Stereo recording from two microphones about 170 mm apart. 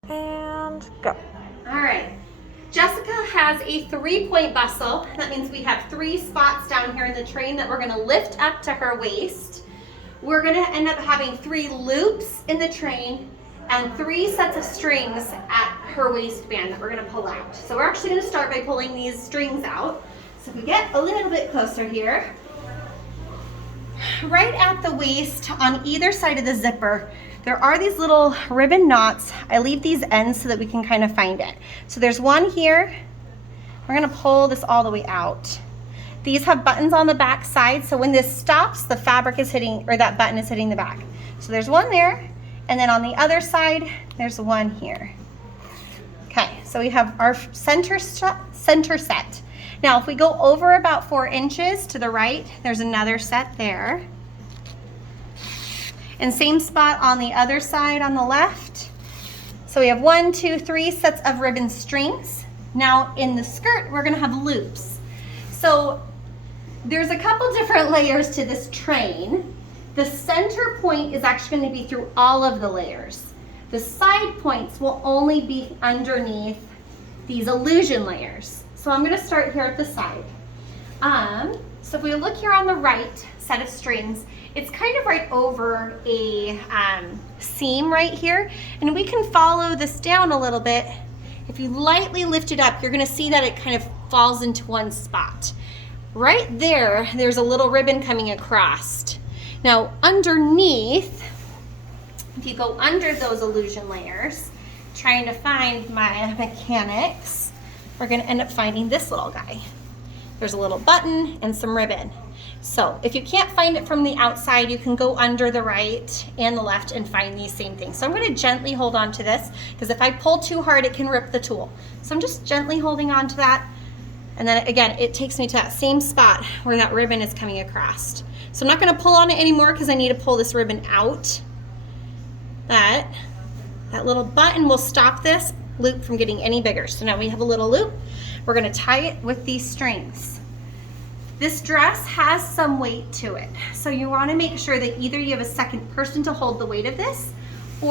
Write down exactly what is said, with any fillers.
And go. All right. Jessica has a three-point bustle. That means we have three spots down here in the train that we're going to lift up to her waist. We're going to end up having three loops in the train and three sets of strings at her waistband that we're going to pull out. So we're actually going to start by pulling these strings out. So if we get a little bit closer here, right at the waist on either side of the zipper, there are these little ribbon knots. I leave these ends so that we can kind of find it. So there's one here. We're going to pull this all the way out. These have buttons on the back side, so when this stops, the fabric is hitting, or that button is hitting the back. So there's one there, and then on the other side, there's one here. Okay, so we have our center, center set. Now, if we go over about four inches to the right, there's another set there. And same spot on the other side on the left. So we have one, two, three sets of ribbon strings. Now in the skirt, we're gonna have loops. So there's a couple different layers to this train. The center point is actually going to be through all of the layers. The side points will only be underneath these illusion layers. So I'm going to start here at the side. Um, so if we look here on the right set of strings, it's kind of right over a um, seam right here. And we can follow this down a little bit. If you lightly lift it up, you're going to see that it kind of falls into one spot. Right there, there's a little ribbon coming across. Now underneath, if you go under those illusion layers, trying to find my mechanics, we're gonna end up finding this little guy. There's a little button and some ribbon. So if you can't find it from the outside, you can go under the right and the left and find these same things. So I'm gonna gently hold on to this, because if I pull too hard, it can rip the tool. So I'm just gently holding on to that. And then again, it takes me to that same spot where that ribbon is coming across. So I'm not gonna pull on it anymore because I need to pull this ribbon out. But that little button will stop this loop from getting any bigger. So now we have a little loop. We're gonna tie it with these strings. This dress has some weight to it. So you wanna make sure that either you have a second person to hold the weight of this,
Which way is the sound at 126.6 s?
50° left (ahead or behind).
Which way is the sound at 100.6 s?
75° left (ahead or behind).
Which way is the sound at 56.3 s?
10° left (ahead or behind).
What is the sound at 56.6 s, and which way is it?
A woman's voice, 60° left (ahead or behind).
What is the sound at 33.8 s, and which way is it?
A woman's voice, 5° right (ahead or behind).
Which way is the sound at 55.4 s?
25° left (ahead or behind).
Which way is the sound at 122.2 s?
75° left (ahead or behind).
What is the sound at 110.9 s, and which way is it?
A woman's voice, 90° left.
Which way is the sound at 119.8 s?
90° left.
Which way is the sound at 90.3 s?
60° left (ahead or behind).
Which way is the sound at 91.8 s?
90° left.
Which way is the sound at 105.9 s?
25° left (ahead or behind).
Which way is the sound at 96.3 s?
90° left.